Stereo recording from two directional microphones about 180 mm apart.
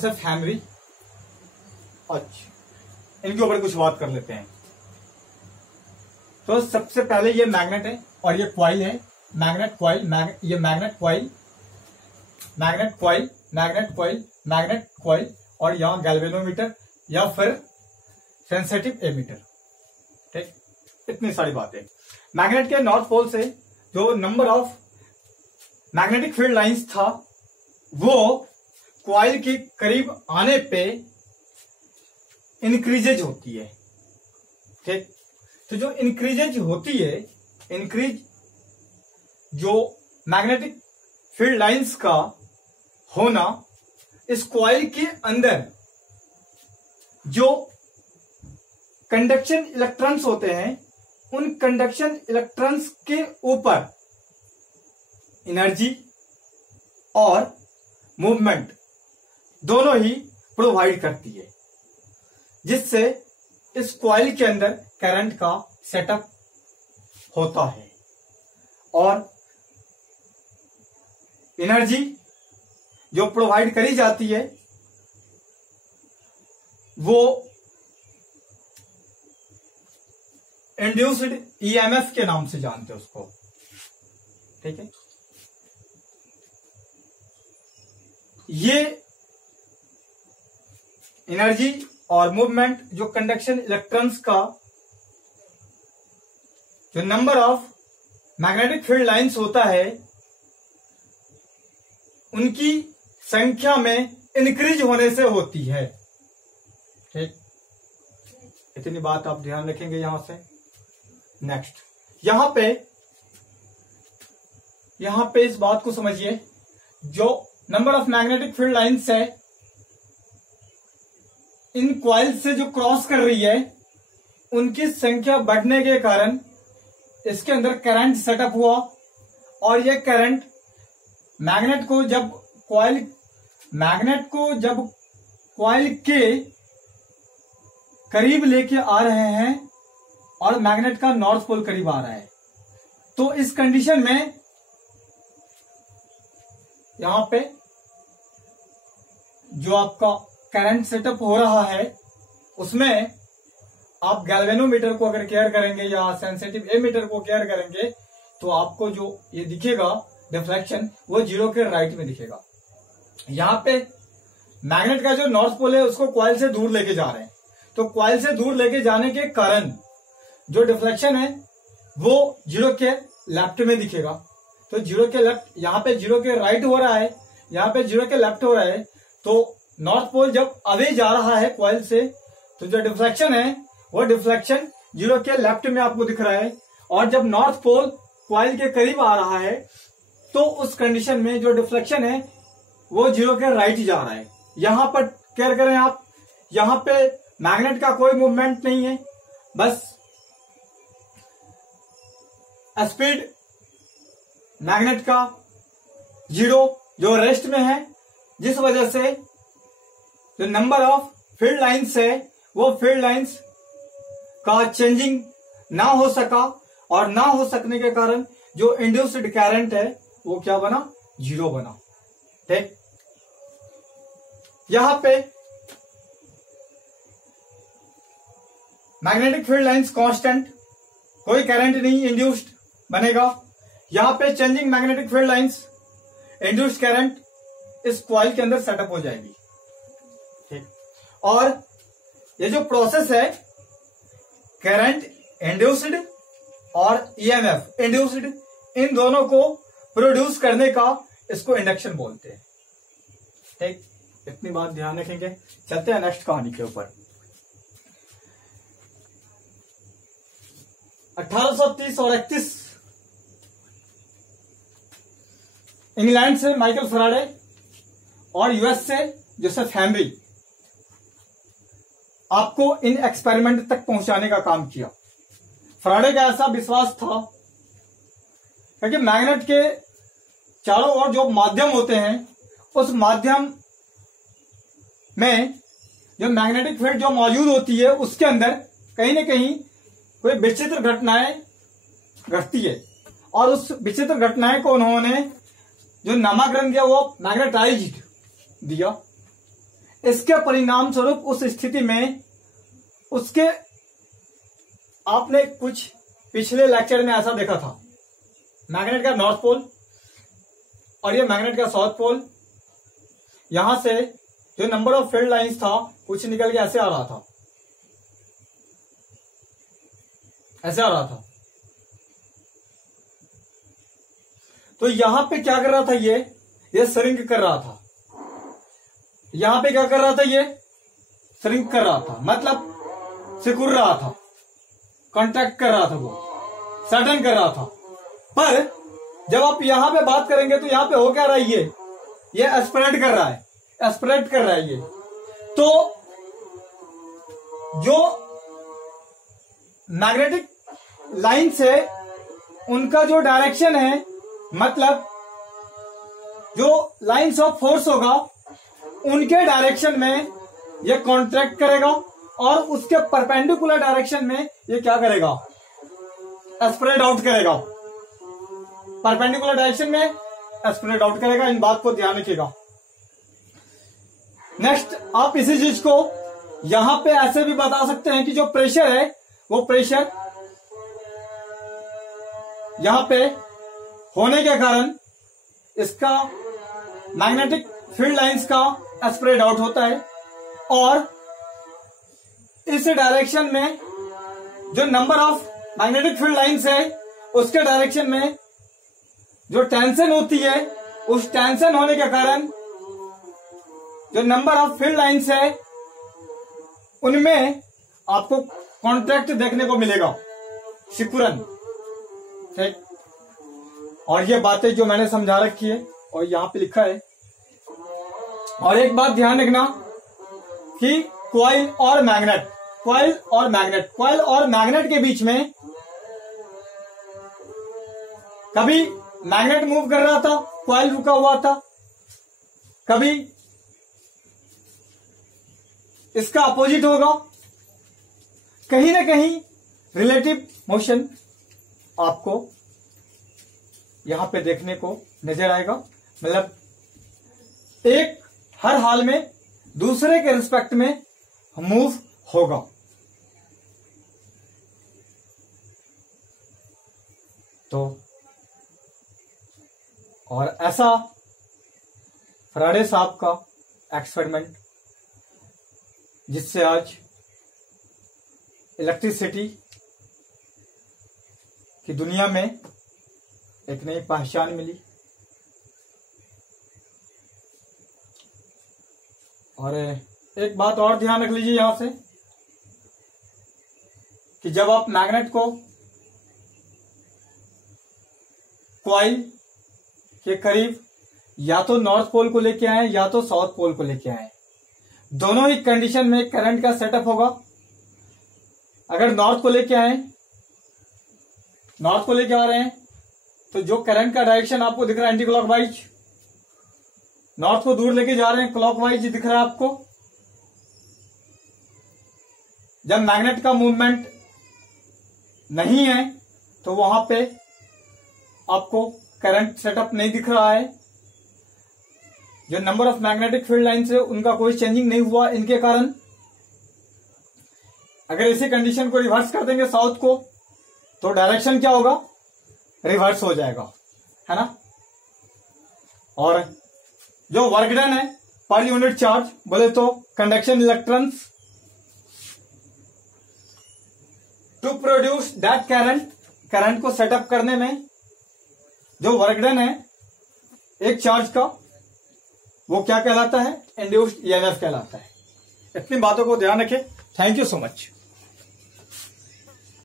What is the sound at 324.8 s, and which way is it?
Speech, 5° left (ahead or behind).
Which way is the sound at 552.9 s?
5° left (ahead or behind).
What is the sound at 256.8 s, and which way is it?
Speech, 20° left (ahead or behind).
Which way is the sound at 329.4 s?
5° left (ahead or behind).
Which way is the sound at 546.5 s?
Centre (ahead or behind).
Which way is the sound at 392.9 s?
10° left (ahead or behind).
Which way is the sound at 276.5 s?
15° right (ahead or behind).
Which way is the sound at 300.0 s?
10° left (ahead or behind).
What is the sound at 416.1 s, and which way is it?
Speech, 5° left (ahead or behind).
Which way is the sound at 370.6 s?
10° left (ahead or behind).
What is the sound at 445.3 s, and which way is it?
Speech, 25° left (ahead or behind).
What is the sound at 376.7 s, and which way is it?
A man's voice, 10° left (ahead or behind).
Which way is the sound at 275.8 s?
Centre (ahead or behind).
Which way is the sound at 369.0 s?
15° right (ahead or behind).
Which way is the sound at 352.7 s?
15° left (ahead or behind).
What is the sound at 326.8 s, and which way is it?
A man's voice, 10° left (ahead or behind).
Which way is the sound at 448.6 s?
10° left (ahead or behind).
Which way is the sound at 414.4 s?
25° left (ahead or behind).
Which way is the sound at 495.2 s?
25° left (ahead or behind).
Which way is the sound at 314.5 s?
10° left (ahead or behind).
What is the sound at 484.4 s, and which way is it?
Speech, 10° left (ahead or behind).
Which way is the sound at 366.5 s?
10° left (ahead or behind).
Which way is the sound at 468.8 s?
25° left (ahead or behind).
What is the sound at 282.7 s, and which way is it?
Speech, 10° left (ahead or behind).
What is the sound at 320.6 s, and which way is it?
Speech, 5° left (ahead or behind).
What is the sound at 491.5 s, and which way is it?
Speech, 20° left (ahead or behind).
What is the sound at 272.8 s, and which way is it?
Speech, 10° left (ahead or behind).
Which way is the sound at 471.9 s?
20° left (ahead or behind).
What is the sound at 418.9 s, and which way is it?
A man's voice, 10° left (ahead or behind).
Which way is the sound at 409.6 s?
Centre (ahead or behind).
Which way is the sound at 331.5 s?
10° left (ahead or behind).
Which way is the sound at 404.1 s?
10° left (ahead or behind).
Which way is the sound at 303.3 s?
15° left (ahead or behind).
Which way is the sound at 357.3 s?
15° left (ahead or behind).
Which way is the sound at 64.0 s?
Centre (ahead or behind).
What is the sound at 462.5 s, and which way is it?
Speech, 25° left (ahead or behind).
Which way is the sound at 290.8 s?
15° right (ahead or behind).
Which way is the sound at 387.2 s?
10° left (ahead or behind).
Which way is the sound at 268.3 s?
Centre (ahead or behind).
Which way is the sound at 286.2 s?
5° right (ahead or behind).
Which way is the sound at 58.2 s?
10° right (ahead or behind).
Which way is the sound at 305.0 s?
10° left (ahead or behind).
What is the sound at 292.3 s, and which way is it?
Speech, 20° left (ahead or behind).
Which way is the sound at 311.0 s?
10° left (ahead or behind).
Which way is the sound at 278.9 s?
10° left (ahead or behind).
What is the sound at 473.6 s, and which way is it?
Speech, 20° left (ahead or behind).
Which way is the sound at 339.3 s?
10° left (ahead or behind).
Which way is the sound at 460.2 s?
25° left (ahead or behind).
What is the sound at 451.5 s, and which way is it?
Speech, 25° left (ahead or behind).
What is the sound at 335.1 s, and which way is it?
A man's voice, 5° left (ahead or behind).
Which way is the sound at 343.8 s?
Centre (ahead or behind).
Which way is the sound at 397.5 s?
10° left (ahead or behind).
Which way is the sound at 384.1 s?
10° left (ahead or behind).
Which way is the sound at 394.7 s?
10° left (ahead or behind).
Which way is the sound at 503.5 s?
10° left (ahead or behind).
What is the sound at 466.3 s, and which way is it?
Cricket, 25° left (ahead or behind).